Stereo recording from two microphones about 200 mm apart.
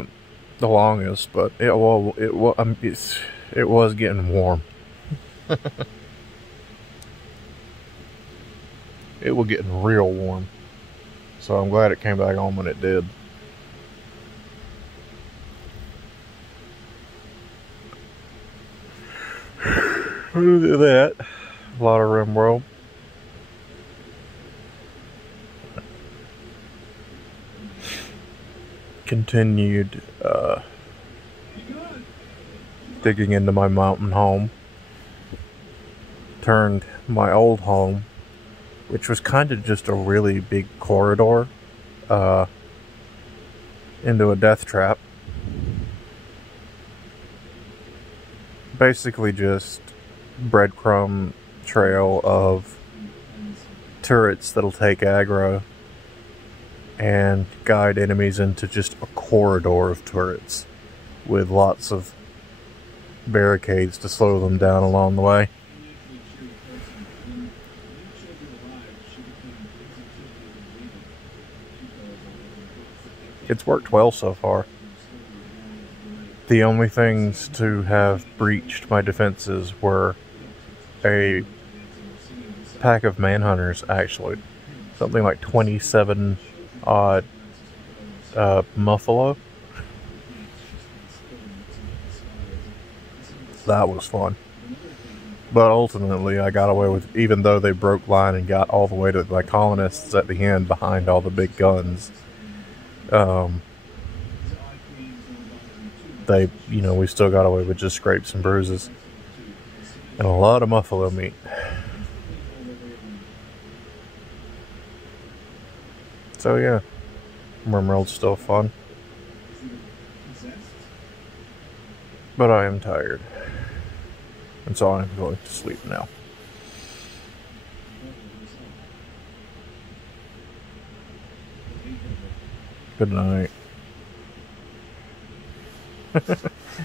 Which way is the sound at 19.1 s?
5° left (ahead or behind).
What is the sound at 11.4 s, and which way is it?
Speech, 5° right (ahead or behind).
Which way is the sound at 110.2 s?
10° left (ahead or behind).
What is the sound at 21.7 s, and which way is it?
Speech, centre (ahead or behind).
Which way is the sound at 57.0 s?
10° left (ahead or behind).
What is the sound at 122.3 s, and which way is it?
Speech, 5° left (ahead or behind).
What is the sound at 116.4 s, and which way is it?
Speech, 5° left (ahead or behind).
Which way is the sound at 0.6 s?
10° left (ahead or behind).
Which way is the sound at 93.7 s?
15° left (ahead or behind).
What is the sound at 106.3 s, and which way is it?
Speech, 5° left (ahead or behind).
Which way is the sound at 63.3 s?
10° left (ahead or behind).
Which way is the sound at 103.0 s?
10° left (ahead or behind).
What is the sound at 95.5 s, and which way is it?
Speech, 10° left (ahead or behind).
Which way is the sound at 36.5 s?
15° left (ahead or behind).